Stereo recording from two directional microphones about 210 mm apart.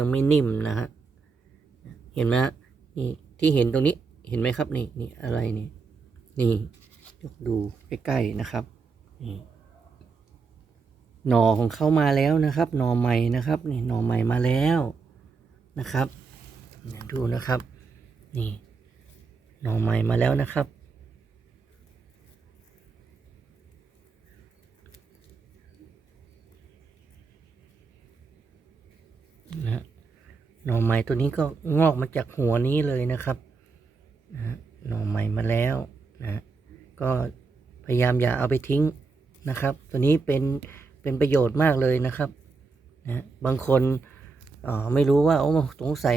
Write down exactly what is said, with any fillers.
ไม่นิ่มนะฮะเห็นไหมฮะนี่ที่เห็นตรงนี้เห็นไหมครับนี่นี่อะไรนี่นี่ยกดูใกล้ๆนะครับนี่หน่อของเขามาแล้วนะครับหน่อใหม่นะครับนี่หน่อใหม่มาแล้วนะครับดูนะครับนี่หน่อใหม่มาแล้วนะครับนะหน่อใหม่ตัวนี้ก็งอกมาจากหัวนี้เลยนะครับนะหน่อใหม่มาแล้วนะก็พยายามอย่าเอาไปทิ้งนะครับตัวนี้เป็นเป็นประโยชน์มากเลยนะครับนะบางคนอ๋อไม่รู้ว่าโอ้สงสัย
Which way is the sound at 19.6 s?
10° left (ahead or behind).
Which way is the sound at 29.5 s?
5° left (ahead or behind).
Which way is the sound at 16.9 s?
15° left (ahead or behind).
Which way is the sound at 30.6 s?
10° left (ahead or behind).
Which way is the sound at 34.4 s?
10° left (ahead or behind).